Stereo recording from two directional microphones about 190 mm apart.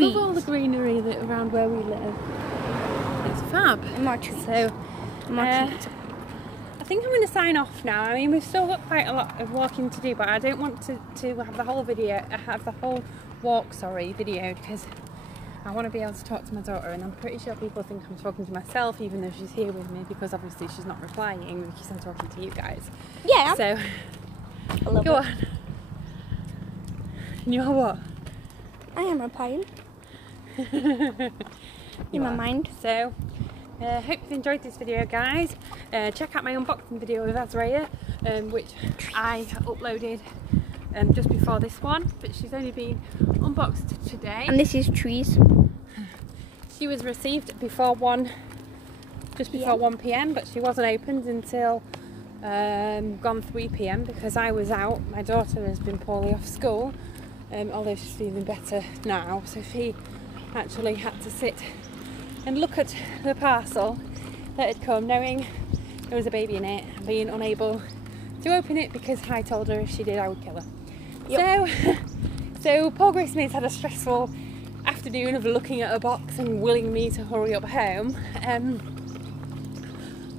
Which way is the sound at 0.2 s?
20° right (ahead or behind).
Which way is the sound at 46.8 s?
20° right (ahead or behind).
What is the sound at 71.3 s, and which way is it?
Speech, 15° right (ahead or behind).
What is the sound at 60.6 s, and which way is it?
Speech, 15° right (ahead or behind).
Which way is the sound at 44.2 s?
5° right (ahead or behind).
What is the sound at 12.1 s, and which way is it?
Speech, 5° right (ahead or behind).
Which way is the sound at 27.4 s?
5° left (ahead or behind).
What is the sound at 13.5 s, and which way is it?
A woman's voice, 10° left (ahead or behind).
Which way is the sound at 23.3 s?
15° right (ahead or behind).